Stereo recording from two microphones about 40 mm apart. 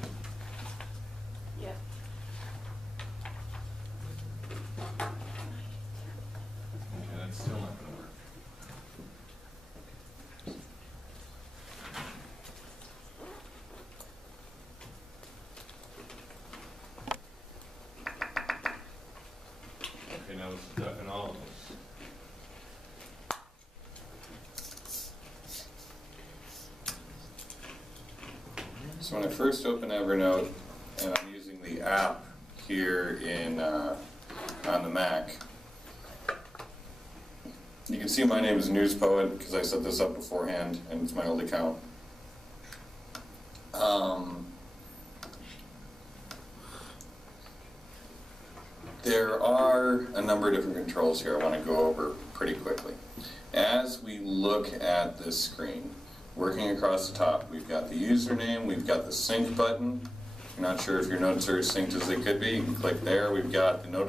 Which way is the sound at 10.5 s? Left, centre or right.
Centre.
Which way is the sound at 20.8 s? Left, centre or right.
Centre.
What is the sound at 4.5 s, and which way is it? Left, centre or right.
Drawer open or close, centre.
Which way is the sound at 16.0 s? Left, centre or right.
Centre.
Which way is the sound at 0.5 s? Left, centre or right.
Centre.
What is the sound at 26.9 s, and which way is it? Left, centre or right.
Tick-tock, centre.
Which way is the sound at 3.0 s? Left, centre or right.
Centre.